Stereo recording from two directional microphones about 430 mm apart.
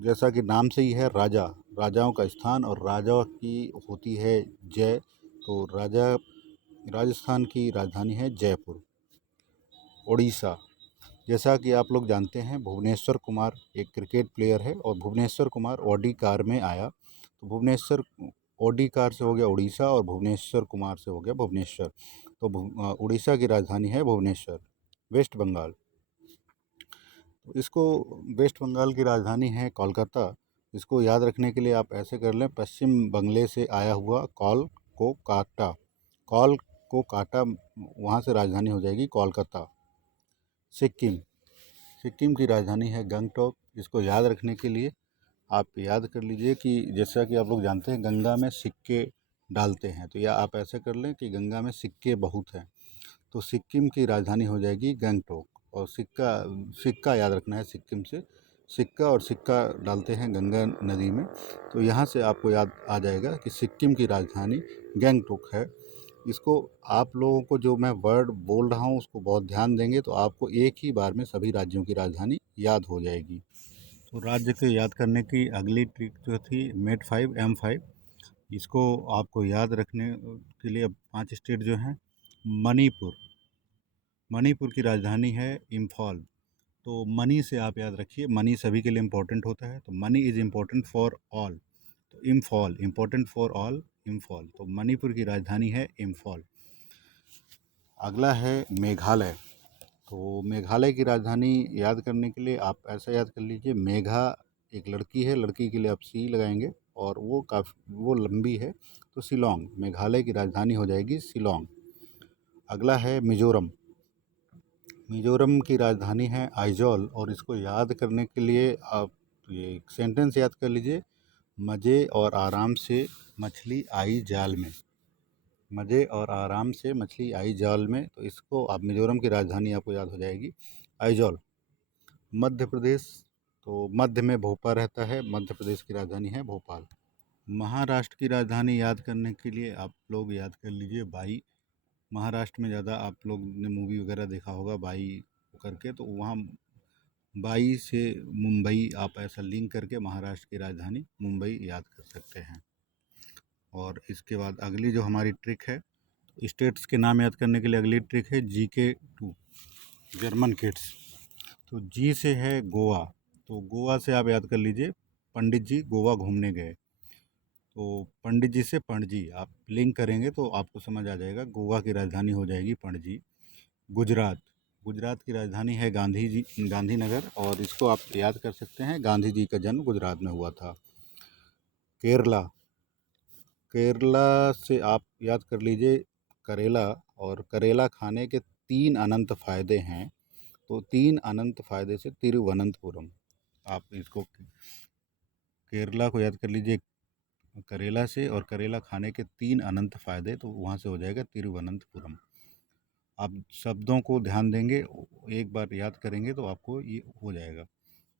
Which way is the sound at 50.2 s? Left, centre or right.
Centre.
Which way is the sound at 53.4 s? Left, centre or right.
Centre.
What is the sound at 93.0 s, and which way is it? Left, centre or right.
Speech, centre.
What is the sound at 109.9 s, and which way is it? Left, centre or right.
Speech, centre.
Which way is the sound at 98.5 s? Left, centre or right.
Right.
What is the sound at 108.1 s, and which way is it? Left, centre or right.
Speech, centre.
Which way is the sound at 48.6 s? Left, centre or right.
Right.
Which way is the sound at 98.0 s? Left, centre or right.
Centre.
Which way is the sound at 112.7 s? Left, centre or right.
Centre.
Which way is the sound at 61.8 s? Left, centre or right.
Centre.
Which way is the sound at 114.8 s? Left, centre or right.
Centre.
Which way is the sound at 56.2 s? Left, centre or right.
Centre.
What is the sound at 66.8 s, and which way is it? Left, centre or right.
Speech, centre.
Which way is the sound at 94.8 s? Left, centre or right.
Centre.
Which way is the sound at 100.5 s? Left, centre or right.
Centre.